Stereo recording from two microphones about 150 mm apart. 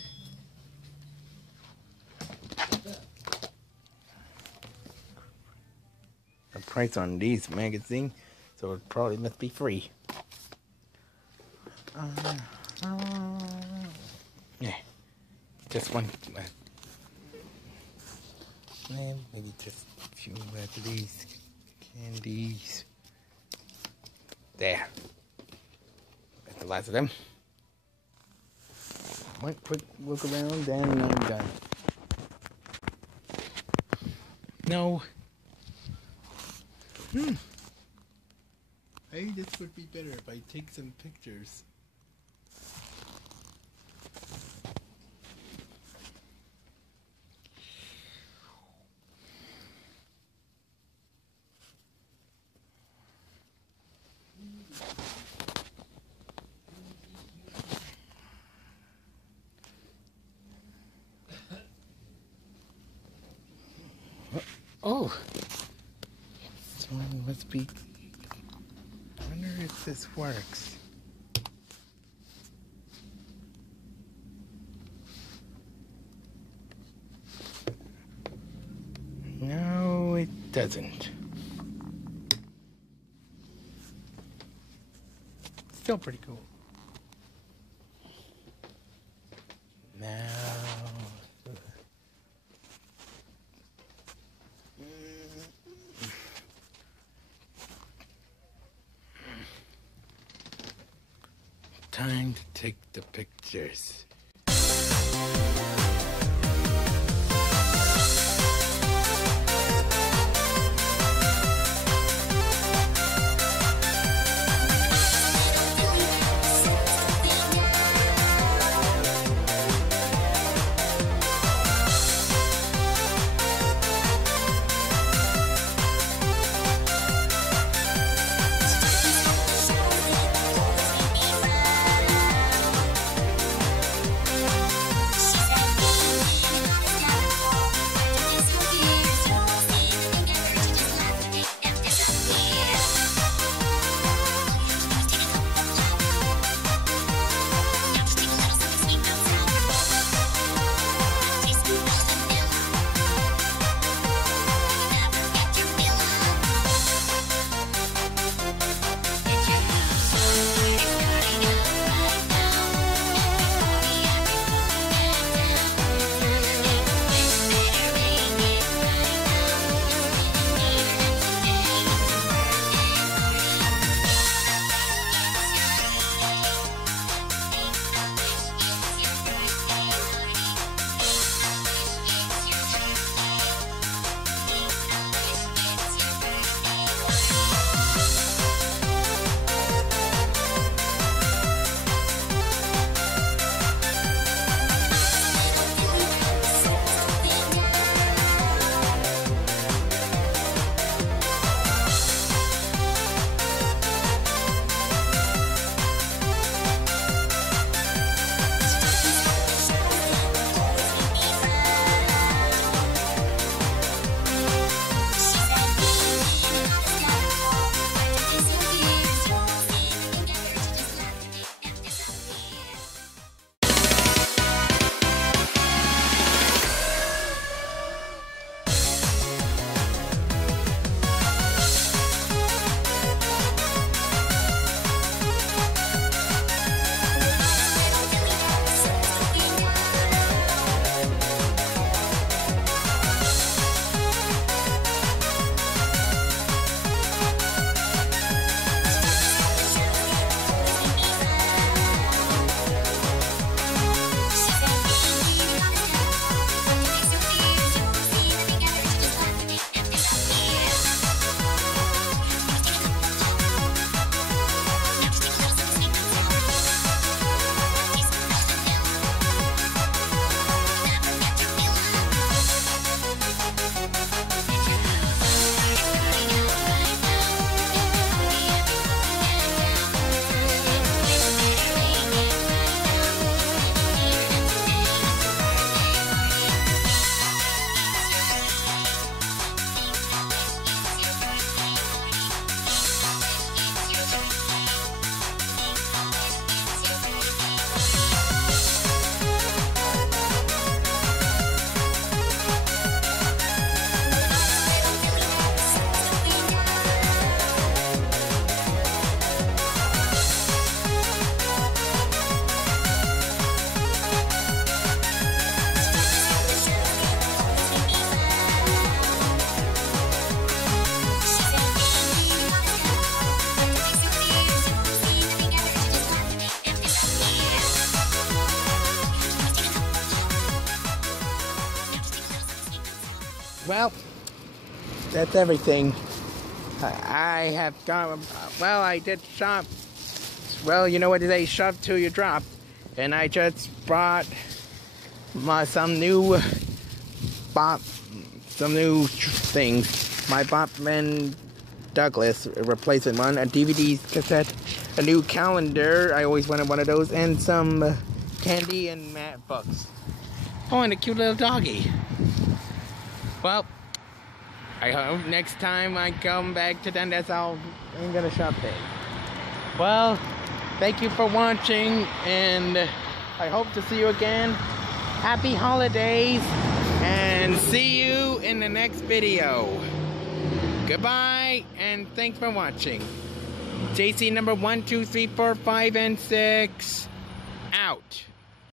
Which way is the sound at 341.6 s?
15° left (ahead or behind).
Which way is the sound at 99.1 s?
Centre (ahead or behind).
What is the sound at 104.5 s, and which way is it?
Music, centre (ahead or behind).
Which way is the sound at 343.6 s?
55° right (ahead or behind).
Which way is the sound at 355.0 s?
5° left (ahead or behind).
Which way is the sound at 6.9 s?
5° right (ahead or behind).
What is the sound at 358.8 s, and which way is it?
Speech, centre (ahead or behind).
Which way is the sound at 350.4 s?
20° right (ahead or behind).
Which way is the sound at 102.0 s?
20° left (ahead or behind).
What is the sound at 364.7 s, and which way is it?
Speech, 25° left (ahead or behind).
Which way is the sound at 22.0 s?
5° right (ahead or behind).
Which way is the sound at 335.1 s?
20° right (ahead or behind).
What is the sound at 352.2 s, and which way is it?
Speech, 60° right (ahead or behind).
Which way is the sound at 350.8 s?
40° right (ahead or behind).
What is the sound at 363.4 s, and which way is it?
Speech, 20° left (ahead or behind).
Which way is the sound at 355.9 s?
5° left (ahead or behind).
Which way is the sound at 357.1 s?
25° right (ahead or behind).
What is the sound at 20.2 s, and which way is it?
Speech, 15° right (ahead or behind).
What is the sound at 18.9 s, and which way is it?
Speech, 30° right (ahead or behind).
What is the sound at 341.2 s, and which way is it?
Speech, centre (ahead or behind).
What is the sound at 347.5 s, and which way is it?
Speech, 30° right (ahead or behind).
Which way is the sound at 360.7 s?
5° left (ahead or behind).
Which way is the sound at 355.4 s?
15° left (ahead or behind).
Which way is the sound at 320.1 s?
Centre (ahead or behind).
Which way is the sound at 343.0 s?
40° right (ahead or behind).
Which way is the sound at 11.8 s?
15° right (ahead or behind).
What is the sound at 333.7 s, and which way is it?
Music, 40° right (ahead or behind).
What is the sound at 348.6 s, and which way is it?
Speech, 45° right (ahead or behind).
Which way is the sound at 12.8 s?
20° left (ahead or behind).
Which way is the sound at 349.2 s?
65° right (ahead or behind).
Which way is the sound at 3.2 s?
25° left (ahead or behind).